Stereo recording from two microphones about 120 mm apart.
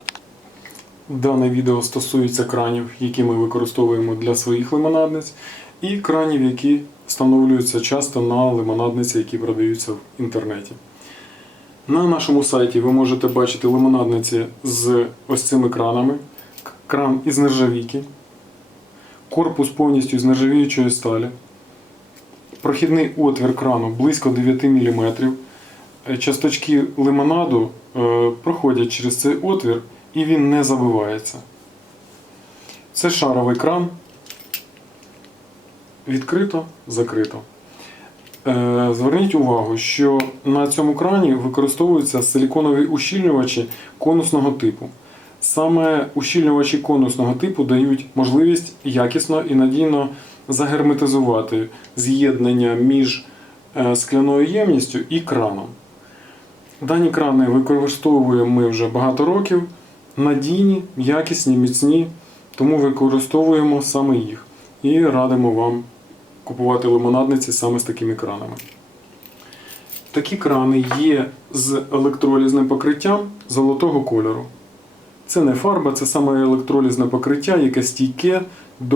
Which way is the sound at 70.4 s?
5° left (ahead or behind).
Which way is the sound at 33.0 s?
15° left (ahead or behind).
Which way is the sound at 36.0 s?
15° left (ahead or behind).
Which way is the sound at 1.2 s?
15° left (ahead or behind).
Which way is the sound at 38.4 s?
10° left (ahead or behind).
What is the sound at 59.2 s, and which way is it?
Speech, 15° left (ahead or behind).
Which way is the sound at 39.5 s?
10° left (ahead or behind).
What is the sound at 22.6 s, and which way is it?
Speech, 10° left (ahead or behind).